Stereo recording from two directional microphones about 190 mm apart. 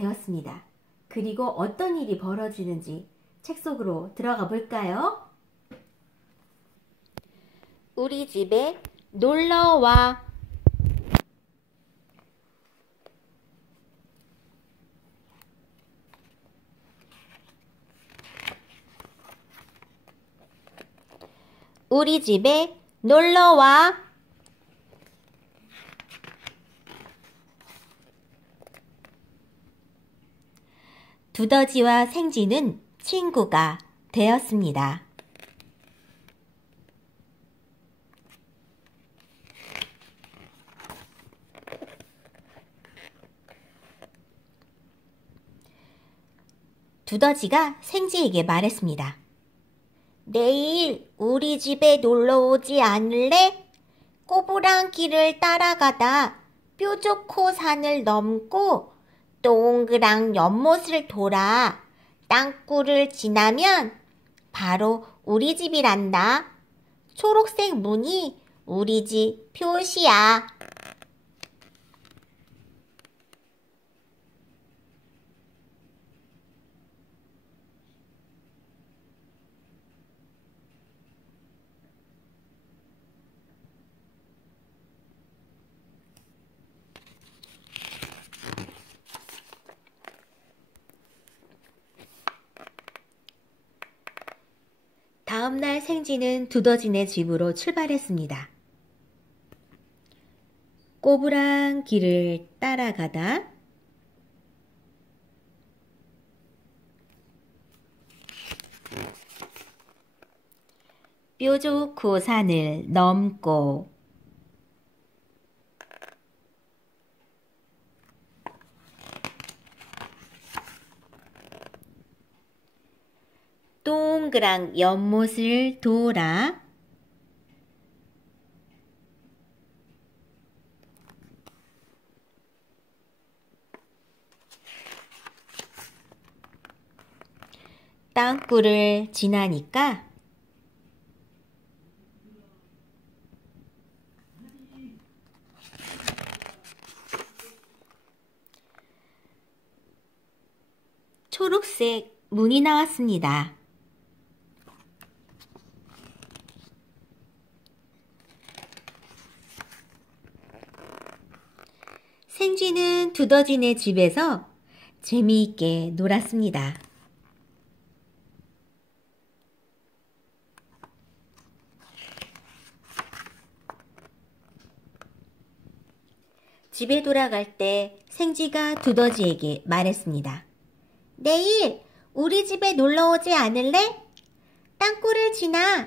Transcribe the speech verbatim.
되었습니다. 그리고 어떤 일이 벌어지는지 책 속으로 들어가 볼까요? 우리 집에 놀러와. 우리 집에 놀러와. 두더지와 생쥐는 친구가 되었습니다. 두더지가 생쥐에게 말했습니다. 내일 우리 집에 놀러 오지 않을래? 꼬부랑 길을 따라가다 뾰족코 산을 넘고 동그랑 연못을 돌아 땅굴을 지나면 바로 우리 집이란다. 초록색 문이 우리 집 표시야. 다음날 생쥐는 두더지네 집으로 출발했습니다. 꼬부랑 길을 따라가다 뾰족코 산을 넘고 동그랑 연못을 돌아 땅굴을 지나니까 초록색 문이 나왔습니다. 생쥐는 두더지네 집에서 재미있게 놀았습니다. 집에 돌아갈 때 생쥐가 두더지에게 말했습니다. 내일 우리 집에 놀러 오지 않을래? 땅굴을 지나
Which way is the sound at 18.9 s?
20° right (ahead or behind).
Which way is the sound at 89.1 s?
20° right (ahead or behind).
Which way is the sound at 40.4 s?
20° right (ahead or behind).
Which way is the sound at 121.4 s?
10° right (ahead or behind).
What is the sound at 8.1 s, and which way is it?
Speech, centre (ahead or behind).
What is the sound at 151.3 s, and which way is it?
A woman's voice, centre (ahead or behind).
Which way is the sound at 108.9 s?
40° right (ahead or behind).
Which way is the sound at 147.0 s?
35° right (ahead or behind).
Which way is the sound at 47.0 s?
Centre (ahead or behind).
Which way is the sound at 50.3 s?
Centre (ahead or behind).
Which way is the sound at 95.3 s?
Centre (ahead or behind).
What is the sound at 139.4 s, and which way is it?
A woman's voice, centre (ahead or behind).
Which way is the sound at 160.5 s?
5° right (ahead or behind).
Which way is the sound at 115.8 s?
15° right (ahead or behind).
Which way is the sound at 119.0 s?
15° left (ahead or behind).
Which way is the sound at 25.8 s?
Centre (ahead or behind).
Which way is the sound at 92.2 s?
10° right (ahead or behind).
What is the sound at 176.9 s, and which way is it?
A woman's voice, 10° left (ahead or behind).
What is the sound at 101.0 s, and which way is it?
A woman's voice, 5° left (ahead or behind).